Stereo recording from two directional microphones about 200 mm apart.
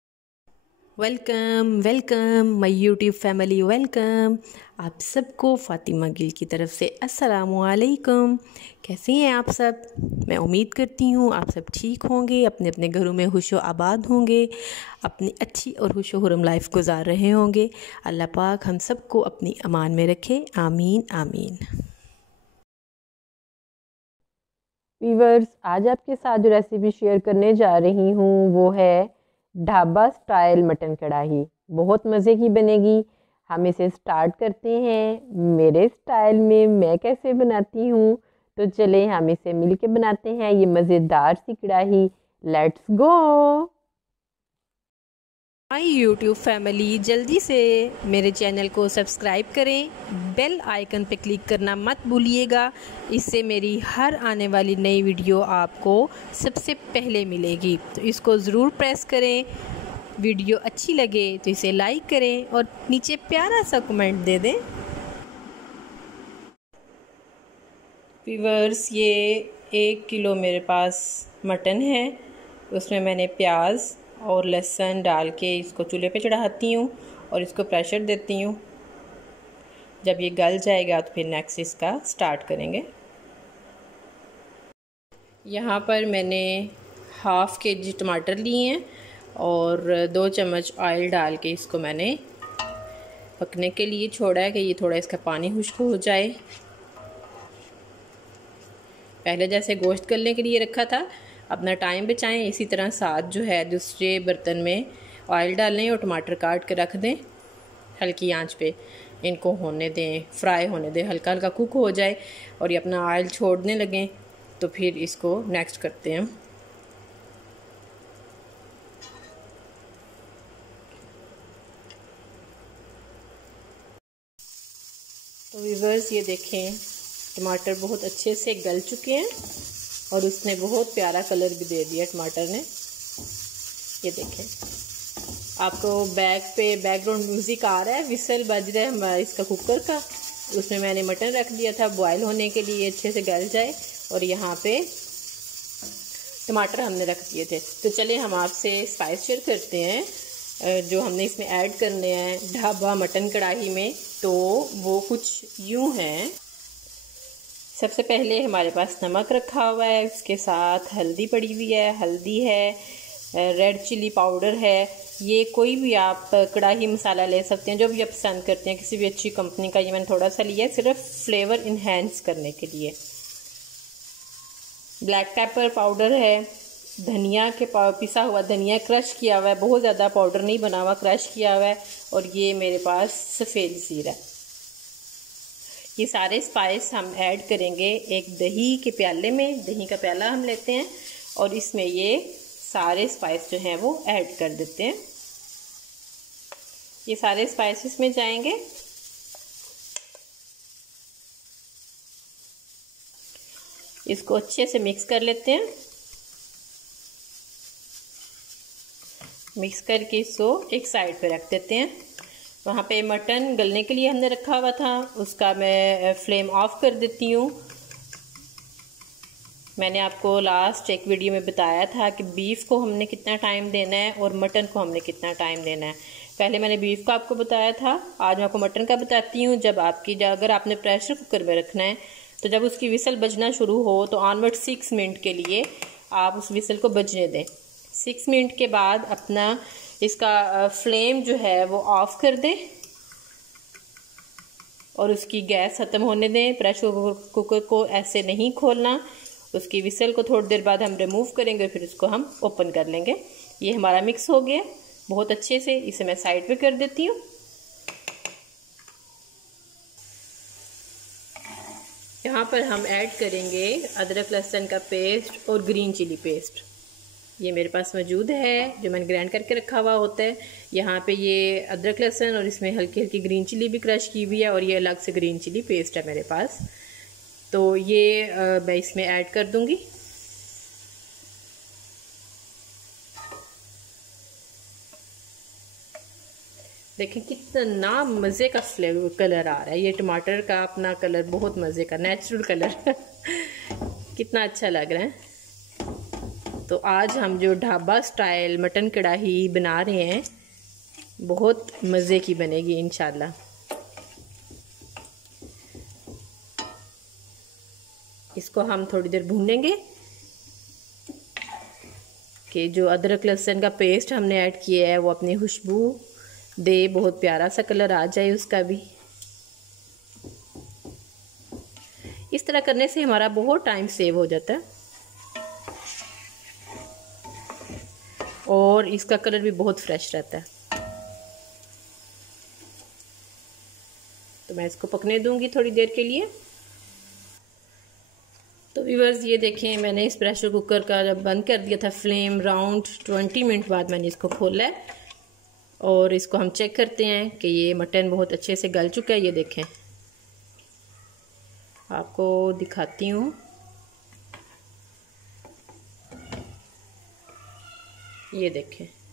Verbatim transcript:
Welcome welcome my YouTube family, welcome आप सबको फ़ातिमा गिल की तरफ से अस्सलामु अलैकुम। कैसे हैं आप सब? मैं उम्मीद करती हूँ आप सब ठीक होंगे, अपने अपने घरों में खुश व आबाद होंगे, अपनी अच्छी और खुश व खुर्रम लाइफ गुजार रहे होंगे। अल्लाह पाक हम सबको अपनी अमान में रखे, आमीन आमीन। वीवर्स, आज आपके साथ जो रेसिपी शेयर करने जा रही हूँ वो है ढाबा स्टाइल मटन कढ़ाई। बहुत मज़े की बनेगी। हम इसे स्टार्ट करते हैं मेरे स्टाइल में, मैं कैसे बनाती हूँ। तो चलें हम इसे मिलके बनाते हैं ये मज़ेदार सी कढ़ाई। Let's go. My YouTube family, जल्दी से मेरे चैनल को सब्सक्राइब करें, बेल आइकन पे क्लिक करना मत भूलिएगा। इससे मेरी हर आने वाली नई वीडियो आपको सबसे पहले मिलेगी, तो इसको ज़रूर प्रेस करें। वीडियो अच्छी लगे तो इसे लाइक करें और नीचे प्यारा सा कमेंट दे दें। व्यूअर्स, ये एक किलो मेरे पास मटन है, उसमें मैंने प्याज और लहसुन डाल के इसको चूल्हे पे चढ़ाती हूँ और इसको प्रेशर देती हूँ। जब ये गल जाएगा तो फिर नेक्स्ट इसका स्टार्ट करेंगे। यहाँ पर मैंने हाफ़ के जी टमाटर लिए हैं और दो चम्मच ऑयल डाल के इसको मैंने पकने के लिए छोड़ा है कि ये थोड़ा इसका पानी खुश्क हो जाए। पहले जैसे गोश्त गलने के लिए रखा था, अपना टाइम बचाएं। इसी तरह साथ जो है दूसरे बर्तन में ऑयल डालें और टमाटर काट के रख दें। हल्की आंच पे इनको होने दें, फ्राई होने दें, हल्का हल्का कुक हो जाए और ये अपना ऑयल छोड़ने लगें तो फिर इसको नेक्स्ट करते हैं। तो व्यूअर्स, ये देखें टमाटर बहुत अच्छे से गल चुके हैं और उसने बहुत प्यारा कलर भी दे दिया टमाटर ने। ये देखें, आपको बैक पे बैकग्राउंड म्यूज़िक आ रहा है, विसल बज रहा है हमारा इसका कुकर का। उसमें मैंने मटन रख दिया था बॉयल होने के लिए, अच्छे से गल जाए, और यहाँ पे टमाटर हमने रख दिए थे। तो चलिए हम आपसे स्पाइस शेयर करते हैं जो हमने इसमें ऐड करने हैं ढाबा मटन कढ़ाई में। तो वो कुछ यूँ हैं। सबसे पहले हमारे पास नमक रखा हुआ है, उसके साथ हल्दी पड़ी हुई है, हल्दी है, रेड चिली पाउडर है। ये कोई भी आप कढ़ाई मसाला ले सकते हैं जो भी आप पसंद करते हैं, किसी भी अच्छी कंपनी का। ये मैंने थोड़ा सा लिया है सिर्फ फ्लेवर इन्हेंस करने के लिए। ब्लैक पेपर पाउडर है, धनिया के पिसा हुआ धनिया क्रश किया हुआ है, बहुत ज़्यादा पाउडर नहीं बना हुआ, क्रश किया हुआ है। और ये मेरे पास सफ़ेद ज़ीरा। ये सारे स्पाइस हम ऐड करेंगे एक दही के प्याले में। दही का प्याला हम लेते हैं और इसमें ये सारे स्पाइस जो हैं वो ऐड कर देते हैं। ये सारे स्पाइसेस में जाएंगे। इसको अच्छे से मिक्स कर लेते हैं। मिक्स करके इसको एक साइड पे रख देते हैं। वहाँ पे मटन गलने के लिए हमने रखा हुआ था, उसका मैं फ्लेम ऑफ कर देती हूँ। मैंने आपको लास्ट एक वीडियो में बताया था कि बीफ को हमने कितना टाइम देना है और मटन को हमने कितना टाइम देना है। पहले मैंने बीफ का आपको बताया था, आज मैं आपको मटन का बताती हूँ। जब आपकी अगर आपने प्रेशर कुकर में रखना है तो जब उसकी विसल बजना शुरू हो तो ऑनवर्ड सिक्स मिनट के लिए आप उस विसल को बजने दें। सिक्स मिनट के बाद अपना इसका फ्लेम जो है वो ऑफ कर दें और उसकी गैस ख़त्म होने दें। प्रेशर कुकर को ऐसे नहीं खोलना। उसकी विसल को थोड़ी देर बाद हम रिमूव करेंगे, फिर उसको हम ओपन कर लेंगे। ये हमारा मिक्स हो गया बहुत अच्छे से। इसे मैं साइड पे कर देती हूँ। यहाँ पर हम ऐड करेंगे अदरक लहसुन का पेस्ट और ग्रीन चिली पेस्ट। ये मेरे पास मौजूद है, जो मैंने ग्राइंड करके रखा हुआ होता है। यहाँ पे ये अदरक लहसुन और इसमें हल्की हल्की ग्रीन चिली भी क्रश की हुई है और ये अलग से ग्रीन चिली पेस्ट है मेरे पास। तो ये आ, मैं इसमें ऐड कर दूंगी। देखें कितना मज़े का फ्लेवर कलर आ रहा है। ये टमाटर का अपना कलर बहुत मज़े का नेचुरल कलर कितना अच्छा लग रहा है। तो आज हम जो ढाबा स्टाइल मटन कढ़ाई बना रहे हैं बहुत मज़े की बनेगी इंशाल्लाह। इसको हम थोड़ी देर भूनेंगे कि जो अदरक लहसुन का पेस्ट हमने ऐड किया है वो अपनी खुशबू दे, बहुत प्यारा सा कलर आ जाए उसका भी। इस तरह करने से हमारा बहुत टाइम सेव हो जाता है और इसका कलर भी बहुत फ्रेश रहता है। तो मैं इसको पकने दूंगी थोड़ी देर के लिए। तो व्यूअर्स ये देखें, मैंने इस प्रेशर कुकर का जब बंद कर दिया था फ्लेम, राउंड ट्वेंटी मिनट बाद मैंने इसको खोला है और इसको हम चेक करते हैं कि ये मटन बहुत अच्छे से गल चुका है। ये देखें, आपको दिखाती हूँ। ये देखें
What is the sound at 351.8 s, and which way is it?
A woman's voice, 45° right (ahead or behind).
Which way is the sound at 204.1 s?
30° right (ahead or behind).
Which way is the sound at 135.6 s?
30° right (ahead or behind).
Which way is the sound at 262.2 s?
50° right (ahead or behind).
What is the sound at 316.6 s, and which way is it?
A woman's voice, 50° right (ahead or behind).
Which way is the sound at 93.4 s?
Centre (ahead or behind).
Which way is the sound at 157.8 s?
35° right (ahead or behind).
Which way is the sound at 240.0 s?
30° right (ahead or behind).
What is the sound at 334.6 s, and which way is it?
Speech, 40° right (ahead or behind).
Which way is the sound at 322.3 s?
45° right (ahead or behind).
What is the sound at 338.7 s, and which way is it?
A woman's voice, 45° right (ahead or behind).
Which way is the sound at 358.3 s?
50° right (ahead or behind).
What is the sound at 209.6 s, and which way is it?
A woman's voice, 35° right (ahead or behind).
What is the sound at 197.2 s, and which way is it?
A woman's voice, 30° right (ahead or behind).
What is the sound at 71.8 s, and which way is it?
A woman's voice, 5° left (ahead or behind).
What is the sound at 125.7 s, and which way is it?
Speech, 25° right (ahead or behind).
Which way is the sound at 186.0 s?
35° right (ahead or behind).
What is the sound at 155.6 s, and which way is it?
Speech, 25° right (ahead or behind).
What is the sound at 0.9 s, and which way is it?
Speech, 55° left (ahead or behind).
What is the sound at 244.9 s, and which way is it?
Speech, 35° right (ahead or behind).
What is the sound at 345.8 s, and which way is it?
A woman's voice, 45° right (ahead or behind).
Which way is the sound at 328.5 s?
50° right (ahead or behind).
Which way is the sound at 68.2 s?
Centre (ahead or behind).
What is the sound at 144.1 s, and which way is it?
Speech, 30° right (ahead or behind).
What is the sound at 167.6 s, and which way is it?
Speech, 30° right (ahead or behind).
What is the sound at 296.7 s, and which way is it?
Speech, 45° right (ahead or behind).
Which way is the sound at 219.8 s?
35° right (ahead or behind).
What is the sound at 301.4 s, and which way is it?
Speech, 50° right (ahead or behind).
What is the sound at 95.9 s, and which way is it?
A woman's voice, centre (ahead or behind).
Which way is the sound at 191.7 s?
35° right (ahead or behind).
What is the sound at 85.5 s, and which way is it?
A woman's voice, centre (ahead or behind).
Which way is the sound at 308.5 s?
50° right (ahead or behind).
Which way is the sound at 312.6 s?
50° right (ahead or behind).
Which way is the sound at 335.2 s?
40° right (ahead or behind).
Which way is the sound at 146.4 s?
30° right (ahead or behind).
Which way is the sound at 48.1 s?
50° left (ahead or behind).